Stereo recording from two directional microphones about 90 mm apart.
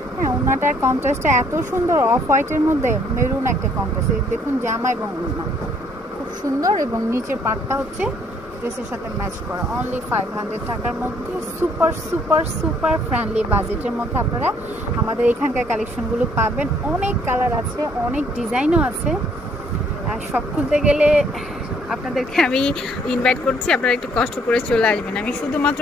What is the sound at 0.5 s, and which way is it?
Speech, 30° right (ahead or behind).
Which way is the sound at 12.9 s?
20° right (ahead or behind).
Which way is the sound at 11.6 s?
15° right (ahead or behind).